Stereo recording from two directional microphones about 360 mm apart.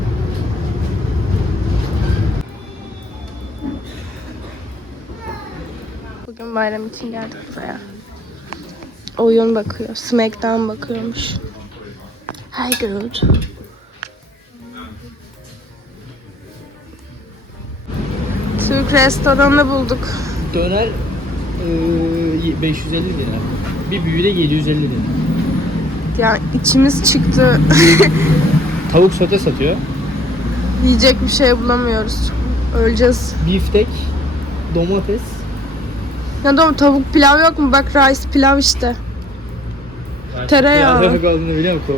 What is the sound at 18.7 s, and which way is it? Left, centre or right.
Speech, centre.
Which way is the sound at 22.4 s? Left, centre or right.
Right.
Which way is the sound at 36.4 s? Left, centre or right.
Centre.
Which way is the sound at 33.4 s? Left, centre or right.
Right.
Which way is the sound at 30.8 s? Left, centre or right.
Centre.